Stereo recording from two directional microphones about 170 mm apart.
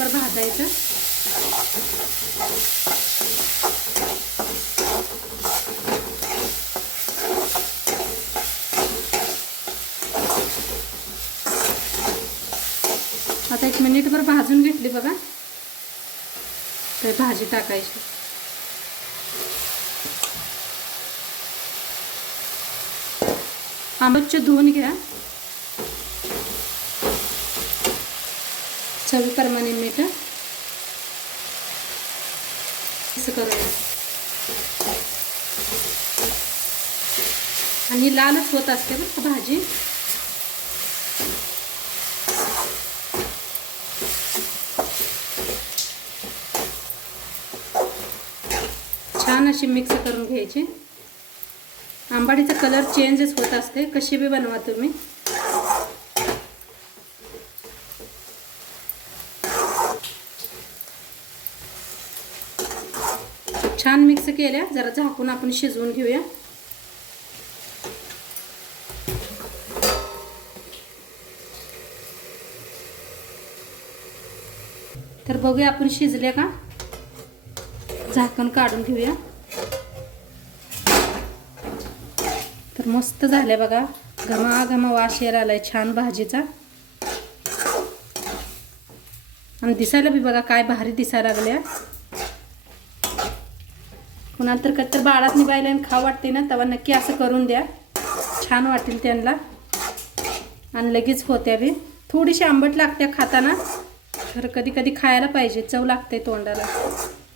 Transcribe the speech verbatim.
भाजायचं. आता एक मिनिटभर भाजून घेतली बघा. तर भाजी टाकायची. आंबटचे धुवून घ्या. चवीप्रमाणे मीठ असं करूया. आणि लालच होत असते बरं भाजी. छान अशी मिक्स करून घ्यायची. आंबाडीचा कलर चेंजेस होत असते. कशी बी बनवा तुम्ही. छान मिक्स केल्या. जरा झाकून आपण शिजवून घेऊया. तर बघूया आपण शिजले का. झाकण काढून घेऊया. तर मस्त झाले बघा. घमाघमा वास यायला आलाय छान भाजीचा. आणि दिसायला बी बघा काय भारी दिसायला लागल्या. कुणाला तर कत्तर बाळात निभायला आणि खाऊ वाटते ना तेव्हा नक्की असं करून द्या. छान वाटेल त्यांना. आणि लगेच होत्या बी. थोडीशी आंबट लागते खाताना. तर कधी कधी खायला पाहिजे. चव लागते तोंडाला.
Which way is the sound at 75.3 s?
55° right (ahead or behind).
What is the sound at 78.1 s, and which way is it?
Speech, 50° right (ahead or behind).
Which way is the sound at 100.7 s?
55° right (ahead or behind).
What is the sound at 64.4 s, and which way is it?
A woman's voice, 70° right (ahead or behind).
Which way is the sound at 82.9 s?
55° right (ahead or behind).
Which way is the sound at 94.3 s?
50° right (ahead or behind).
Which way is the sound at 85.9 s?
55° right (ahead or behind).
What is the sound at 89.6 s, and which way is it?
A woman's voice, 70° right (ahead or behind).